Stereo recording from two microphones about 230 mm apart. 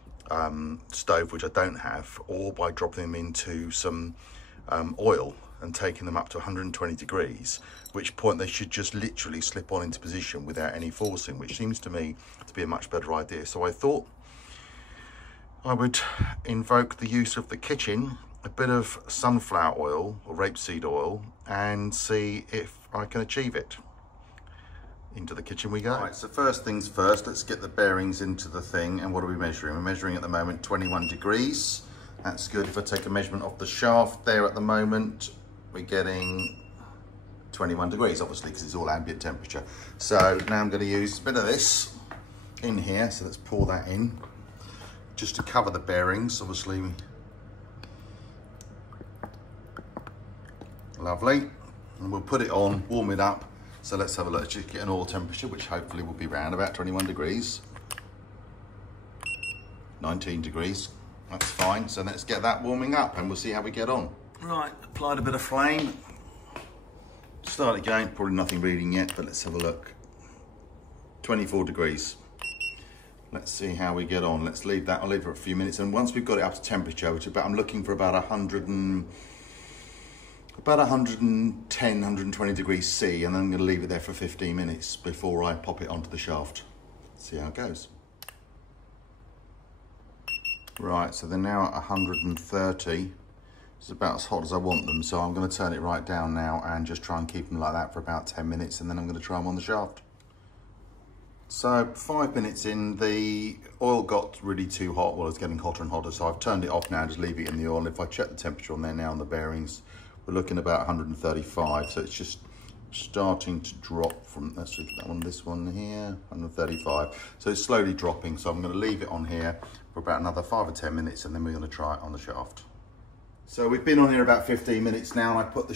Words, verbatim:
um, stove, which I don't have, or by dropping them into some um, oil and taking them up to one hundred twenty degrees, at which point they should just literally slip on into position without any forcing, which seems to me to be a much better idea. So I thought I would invoke the use of the kitchen, a bit of sunflower oil or rapeseed oil, and see if I can achieve it. Into the kitchen we go. All right, so first things first, let's get the bearings into the thing. And what are we measuring? We're measuring at the moment twenty-one degrees. That's good. If I take a measurement of the shaft there at the moment, we're getting twenty-one degrees, obviously, because it's all ambient temperature. So now I'm going to use a bit of this in here. So let's pour that in just to cover the bearings, obviously. Lovely. And we'll put it on, warm it up. So let's have a look, just get an oil temperature, which hopefully will be around about twenty-one degrees. nineteen degrees, that's fine. So let's get that warming up and we'll see how we get on. Right, applied a bit of flame. Start again, probably nothing reading yet, but let's have a look. twenty-four degrees. Let's see how we get on. Let's leave that, I'll leave it for a few minutes. And once we've got it up to temperature, which about, I'm looking for about one hundred and, about one hundred ten, one hundred twenty degrees C, and then I'm going to leave it there for fifteen minutes before I pop it onto the shaft. See how it goes. Right, so they're now at one hundred thirty. It's about as hot as I want them, so I'm going to turn it right down now and just try and keep them like that for about ten minutes, and then I'm going to try them on the shaft. So five minutes in, the oil got really too hot. Well, it's getting hotter and hotter, so I've turned it off now, just leave it in the oil. If I check the temperature on there now on the bearings, we're looking about one hundred thirty-five, so it's just starting to drop from, let's look at that one, this one here, one hundred thirty-five. So it's slowly dropping, so I'm going to leave it on here for about another five or ten minutes, and then we're going to try it on the shaft. So we've been on here about fifteen minutes now, and I put the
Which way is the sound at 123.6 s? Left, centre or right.
Left.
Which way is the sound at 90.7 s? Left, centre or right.
Centre.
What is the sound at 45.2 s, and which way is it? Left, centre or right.
Speech, centre.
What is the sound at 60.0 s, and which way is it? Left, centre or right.
A man's voice, centre.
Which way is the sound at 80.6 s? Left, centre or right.
Centre.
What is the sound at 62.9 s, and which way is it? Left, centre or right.
Speech, centre.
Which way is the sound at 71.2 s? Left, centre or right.
Centre.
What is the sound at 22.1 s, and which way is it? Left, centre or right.
Speech, centre.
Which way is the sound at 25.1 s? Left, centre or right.
Centre.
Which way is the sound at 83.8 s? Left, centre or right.
Centre.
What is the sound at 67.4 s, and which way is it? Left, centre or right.
Speech, centre.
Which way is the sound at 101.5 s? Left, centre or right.
Centre.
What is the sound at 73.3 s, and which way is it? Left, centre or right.
Speech, centre.